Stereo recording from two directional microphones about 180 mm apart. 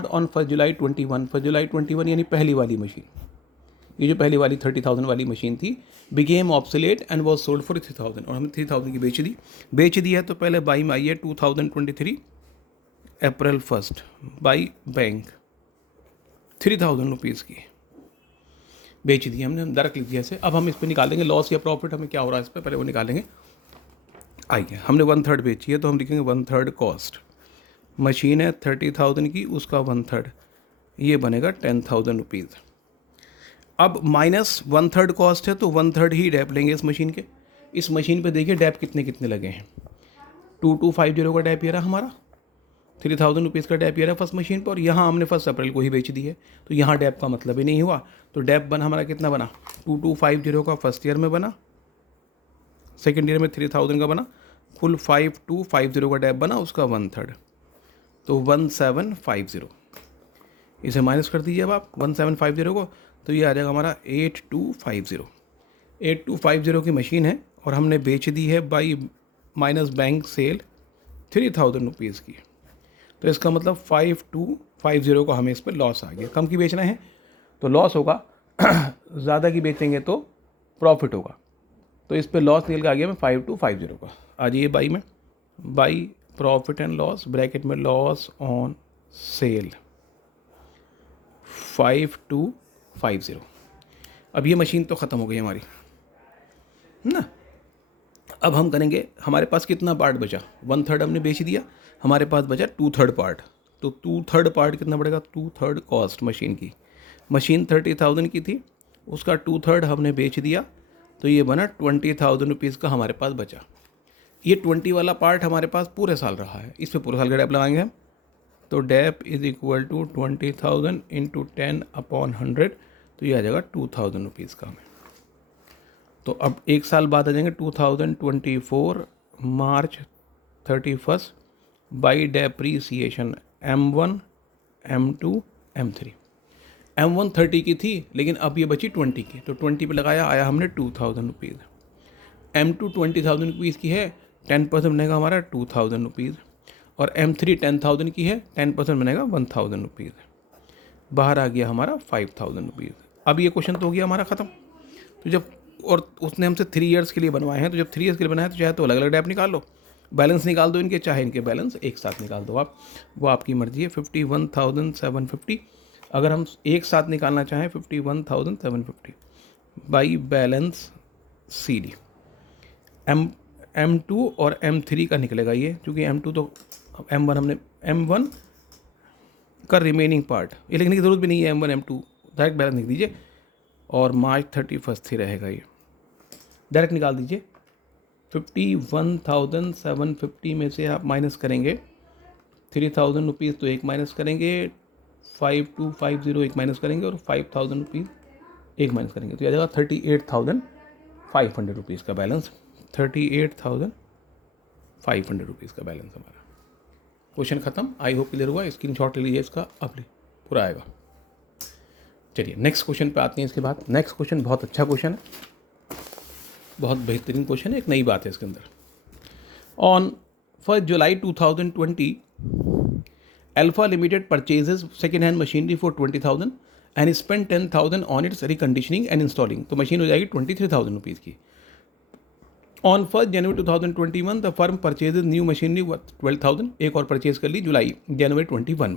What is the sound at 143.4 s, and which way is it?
A man's voice, 35° left (ahead or behind).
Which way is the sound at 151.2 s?
50° left (ahead or behind).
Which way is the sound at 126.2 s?
45° left (ahead or behind).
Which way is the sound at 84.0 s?
40° left (ahead or behind).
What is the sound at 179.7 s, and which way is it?
Speech, 50° left (ahead or behind).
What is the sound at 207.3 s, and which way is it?
Speech, 45° left (ahead or behind).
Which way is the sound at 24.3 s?
60° left (ahead or behind).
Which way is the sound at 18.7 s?
40° left (ahead or behind).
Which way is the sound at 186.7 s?
40° left (ahead or behind).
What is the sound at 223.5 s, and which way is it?
Speech, 35° left (ahead or behind).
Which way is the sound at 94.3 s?
50° left (ahead or behind).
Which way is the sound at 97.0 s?
55° left (ahead or behind).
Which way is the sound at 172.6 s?
45° left (ahead or behind).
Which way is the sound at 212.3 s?
45° left (ahead or behind).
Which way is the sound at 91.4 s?
40° left (ahead or behind).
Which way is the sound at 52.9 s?
55° left (ahead or behind).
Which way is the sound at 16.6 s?
50° left (ahead or behind).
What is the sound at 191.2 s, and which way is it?
Speech, 40° left (ahead or behind).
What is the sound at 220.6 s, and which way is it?
Speech, 30° left (ahead or behind).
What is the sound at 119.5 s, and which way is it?
A man's voice, 50° left (ahead or behind).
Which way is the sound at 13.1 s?
60° left (ahead or behind).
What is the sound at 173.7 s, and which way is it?
Speech, 45° left (ahead or behind).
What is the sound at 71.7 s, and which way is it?
Speech, 50° left (ahead or behind).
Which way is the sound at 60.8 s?
55° left (ahead or behind).